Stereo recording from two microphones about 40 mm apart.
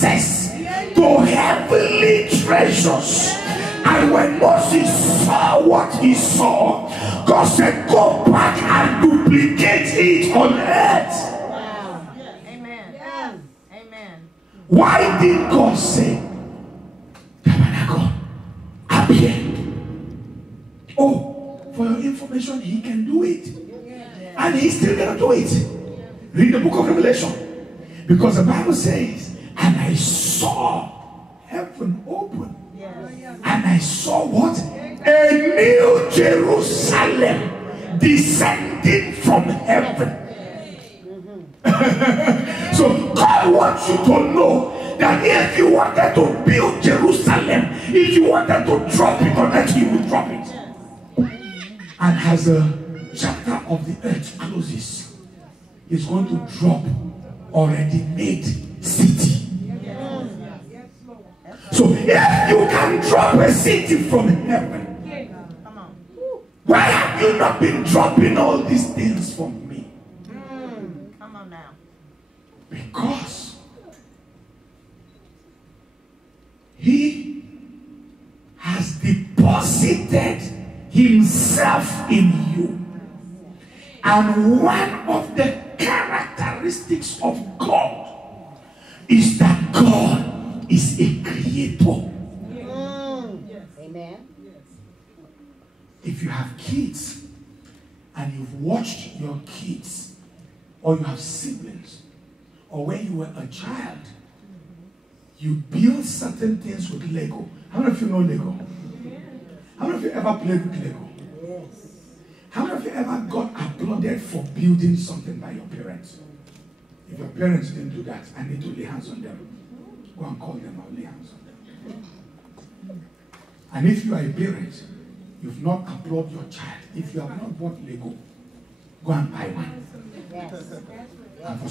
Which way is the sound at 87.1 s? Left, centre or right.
Centre.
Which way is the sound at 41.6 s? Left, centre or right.
Centre.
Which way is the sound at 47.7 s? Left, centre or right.
Centre.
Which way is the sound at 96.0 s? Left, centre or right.
Centre.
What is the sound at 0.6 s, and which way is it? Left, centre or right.
Music, centre.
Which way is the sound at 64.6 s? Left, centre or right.
Right.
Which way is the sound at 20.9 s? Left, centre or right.
Centre.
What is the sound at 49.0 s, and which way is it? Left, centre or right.
A man's voice, centre.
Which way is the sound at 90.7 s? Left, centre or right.
Centre.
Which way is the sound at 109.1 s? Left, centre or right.
Centre.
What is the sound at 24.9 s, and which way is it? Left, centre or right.
A man's voice, right.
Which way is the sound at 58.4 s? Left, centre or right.
Centre.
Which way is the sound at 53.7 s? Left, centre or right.
Centre.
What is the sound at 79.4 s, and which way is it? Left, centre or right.
Music, centre.